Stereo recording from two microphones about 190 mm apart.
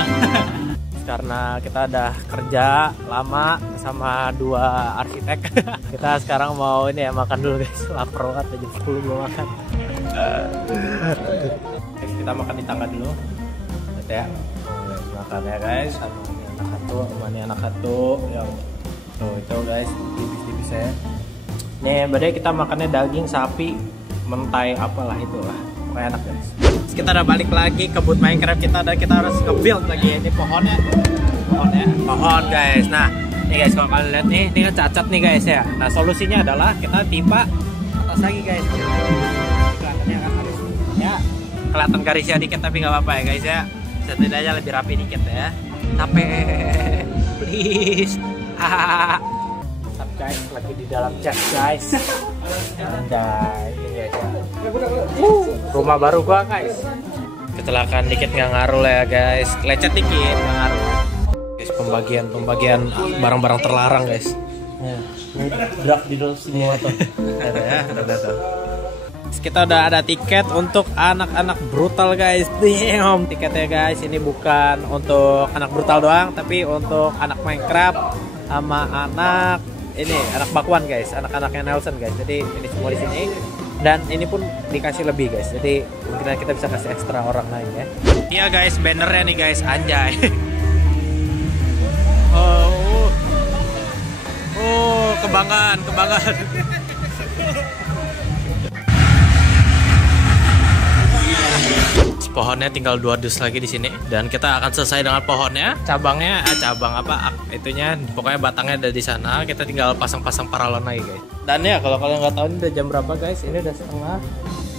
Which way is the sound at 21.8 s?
15° right (ahead or behind).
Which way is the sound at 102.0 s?
Centre (ahead or behind).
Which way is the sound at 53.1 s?
20° left (ahead or behind).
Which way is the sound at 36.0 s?
40° right (ahead or behind).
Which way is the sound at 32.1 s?
10° right (ahead or behind).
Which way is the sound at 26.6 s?
Centre (ahead or behind).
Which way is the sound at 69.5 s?
Centre (ahead or behind).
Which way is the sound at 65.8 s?
25° right (ahead or behind).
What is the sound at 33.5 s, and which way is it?
Speech, 65° right (ahead or behind).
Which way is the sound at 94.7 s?
20° right (ahead or behind).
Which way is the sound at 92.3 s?
15° right (ahead or behind).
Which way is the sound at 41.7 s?
15° right (ahead or behind).